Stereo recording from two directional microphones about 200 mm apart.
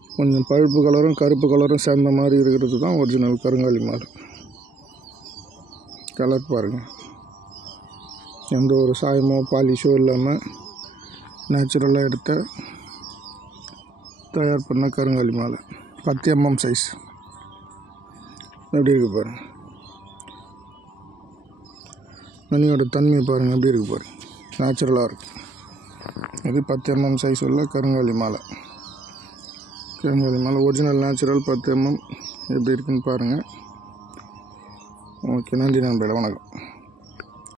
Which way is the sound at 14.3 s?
35° right (ahead or behind).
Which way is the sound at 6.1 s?
40° right (ahead or behind).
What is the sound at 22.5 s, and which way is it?
Speech, 35° right (ahead or behind).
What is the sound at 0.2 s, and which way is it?
A man's voice, 35° right (ahead or behind).